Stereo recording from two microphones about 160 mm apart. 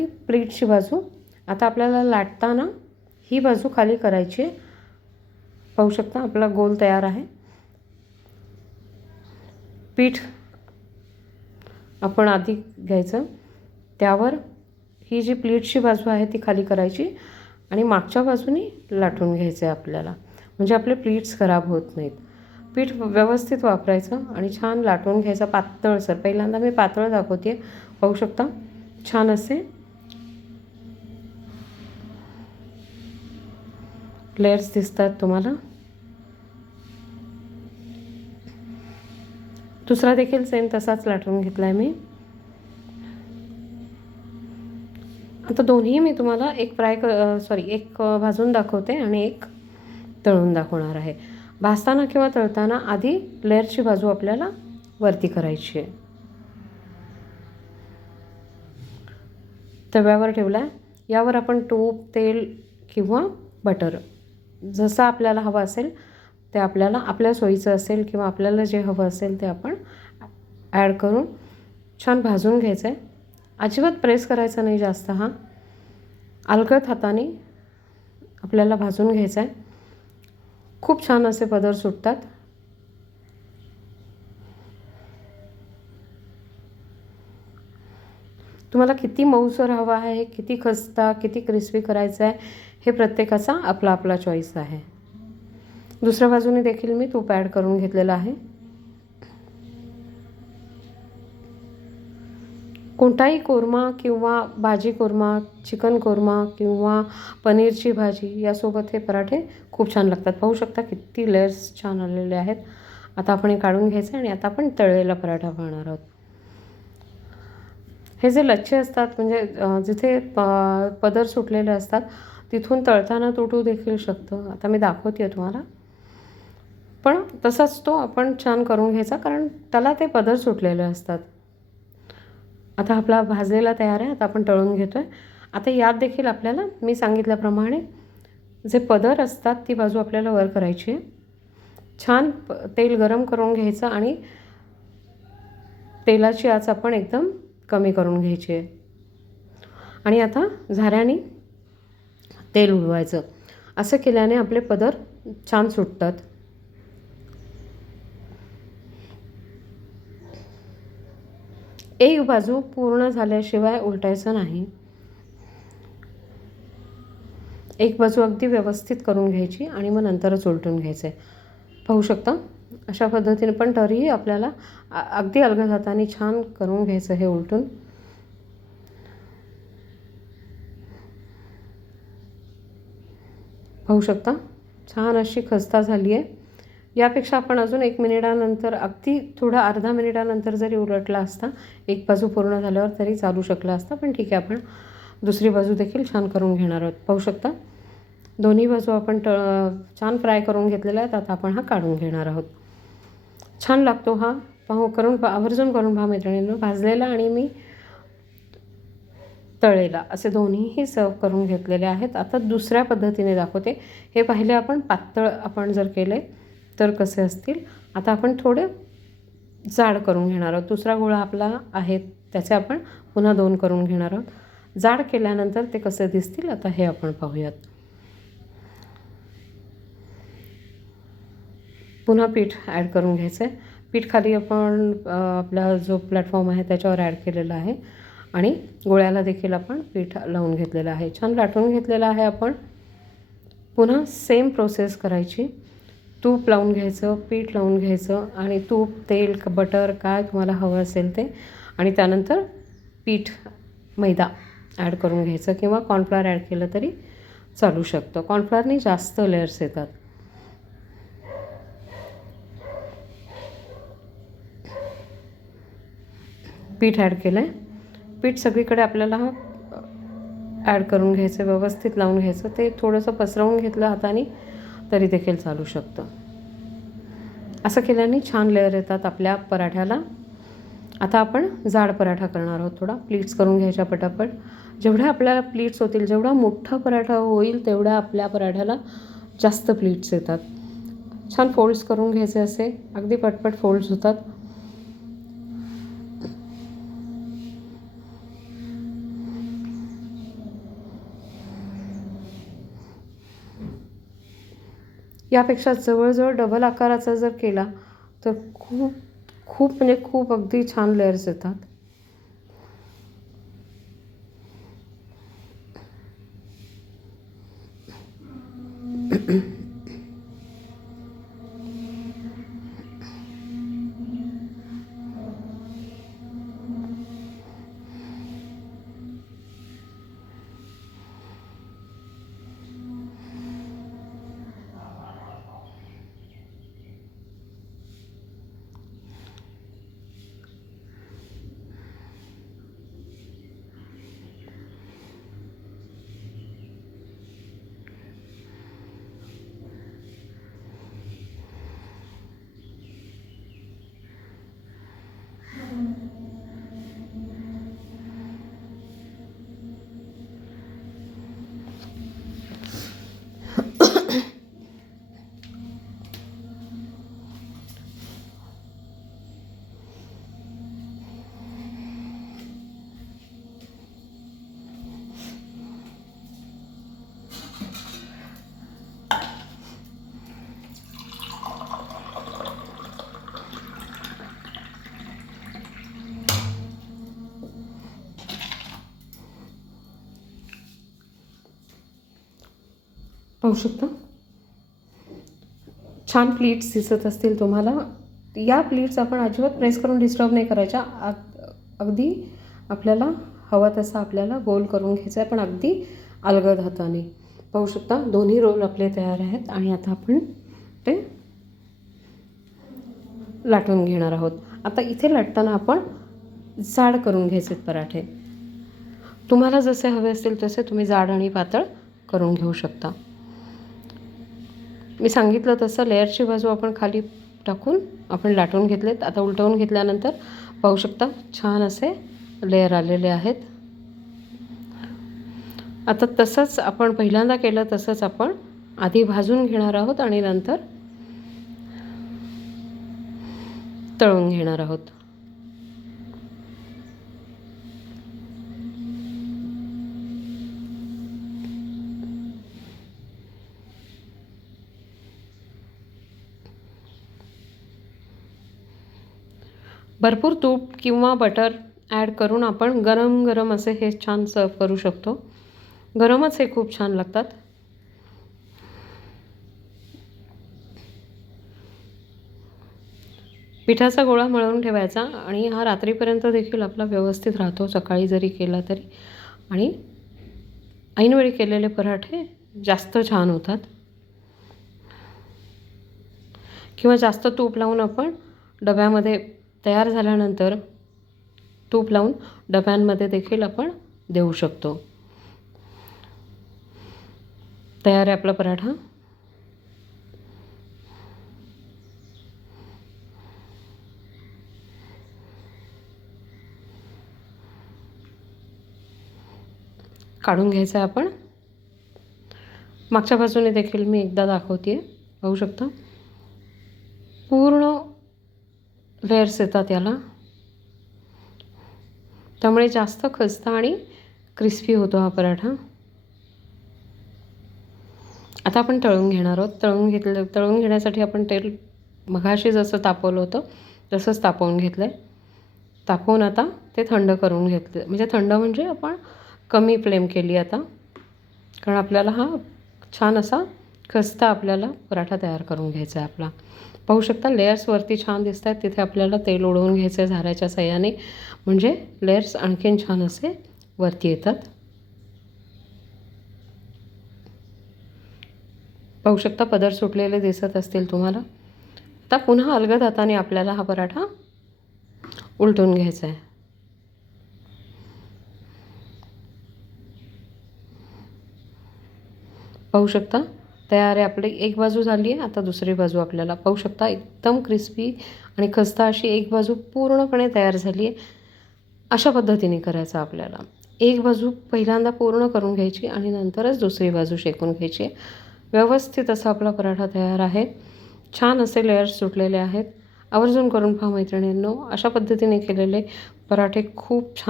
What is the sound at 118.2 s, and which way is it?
Speech, 10° right (ahead or behind).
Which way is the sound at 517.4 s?
15° right (ahead or behind).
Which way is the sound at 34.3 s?
10° right (ahead or behind).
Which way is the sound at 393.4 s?
15° right (ahead or behind).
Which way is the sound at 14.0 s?
10° right (ahead or behind).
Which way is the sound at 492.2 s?
10° right (ahead or behind).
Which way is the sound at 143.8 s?
10° right (ahead or behind).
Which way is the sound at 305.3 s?
15° right (ahead or behind).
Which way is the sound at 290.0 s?
10° right (ahead or behind).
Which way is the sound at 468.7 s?
15° right (ahead or behind).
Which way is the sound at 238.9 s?
15° right (ahead or behind).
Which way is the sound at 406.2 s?
15° right (ahead or behind).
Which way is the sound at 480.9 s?
10° right (ahead or behind).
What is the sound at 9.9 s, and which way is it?
Speech, 10° right (ahead or behind).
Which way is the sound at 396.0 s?
10° right (ahead or behind).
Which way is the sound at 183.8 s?
15° right (ahead or behind).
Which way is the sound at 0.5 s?
10° right (ahead or behind).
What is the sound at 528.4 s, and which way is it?
A woman's voice, 10° right (ahead or behind).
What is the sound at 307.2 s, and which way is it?
A woman's voice, 15° right (ahead or behind).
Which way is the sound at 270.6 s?
10° right (ahead or behind).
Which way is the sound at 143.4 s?
15° right (ahead or behind).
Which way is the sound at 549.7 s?
15° right (ahead or behind).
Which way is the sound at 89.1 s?
15° right (ahead or behind).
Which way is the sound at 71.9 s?
15° right (ahead or behind).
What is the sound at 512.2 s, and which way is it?
A woman's voice, 10° right (ahead or behind).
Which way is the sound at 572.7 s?
15° right (ahead or behind).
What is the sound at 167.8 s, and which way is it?
A woman's voice, 15° right (ahead or behind).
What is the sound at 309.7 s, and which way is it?
A woman's voice, 15° right (ahead or behind).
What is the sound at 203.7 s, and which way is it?
Speech, 10° right (ahead or behind).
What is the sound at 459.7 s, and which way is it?
A woman's voice, 10° right (ahead or behind).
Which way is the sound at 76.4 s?
15° right (ahead or behind).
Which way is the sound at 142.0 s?
10° right (ahead or behind).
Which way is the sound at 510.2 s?
5° right (ahead or behind).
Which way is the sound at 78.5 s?
10° right (ahead or behind).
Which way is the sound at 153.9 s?
15° right (ahead or behind).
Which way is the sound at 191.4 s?
10° right (ahead or behind).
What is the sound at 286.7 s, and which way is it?
A woman's voice, 10° right (ahead or behind).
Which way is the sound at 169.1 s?
10° right (ahead or behind).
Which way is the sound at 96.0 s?
15° right (ahead or behind).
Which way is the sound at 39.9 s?
10° right (ahead or behind).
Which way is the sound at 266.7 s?
10° right (ahead or behind).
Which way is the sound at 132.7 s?
10° right (ahead or behind).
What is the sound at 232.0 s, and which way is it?
Speech, 10° right (ahead or behind).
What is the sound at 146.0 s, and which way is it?
A woman's voice, 10° right (ahead or behind).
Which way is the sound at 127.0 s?
10° right (ahead or behind).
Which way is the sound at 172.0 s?
10° right (ahead or behind).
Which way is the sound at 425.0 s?
15° right (ahead or behind).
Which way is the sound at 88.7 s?
15° right (ahead or behind).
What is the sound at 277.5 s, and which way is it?
A woman's voice, 15° right (ahead or behind).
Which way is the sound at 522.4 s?
15° right (ahead or behind).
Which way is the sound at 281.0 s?
10° right (ahead or behind).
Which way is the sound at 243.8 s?
10° right (ahead or behind).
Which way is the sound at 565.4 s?
15° right (ahead or behind).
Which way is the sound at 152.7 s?
10° right (ahead or behind).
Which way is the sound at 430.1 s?
15° right (ahead or behind).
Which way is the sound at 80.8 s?
15° right (ahead or behind).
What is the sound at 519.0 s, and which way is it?
A woman's voice, 10° right (ahead or behind).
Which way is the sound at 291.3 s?
10° right (ahead or behind).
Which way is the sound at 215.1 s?
15° right (ahead or behind).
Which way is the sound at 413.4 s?
15° right (ahead or behind).